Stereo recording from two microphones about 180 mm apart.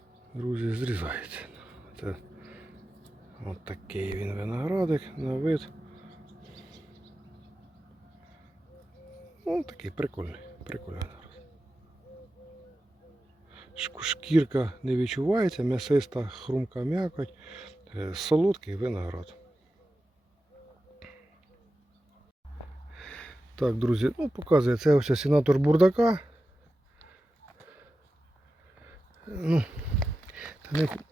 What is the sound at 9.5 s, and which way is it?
Speech, centre (ahead or behind).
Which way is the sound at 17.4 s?
5° right (ahead or behind).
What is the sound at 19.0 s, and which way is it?
A man's voice, 20° right (ahead or behind).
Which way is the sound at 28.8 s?
5° right (ahead or behind).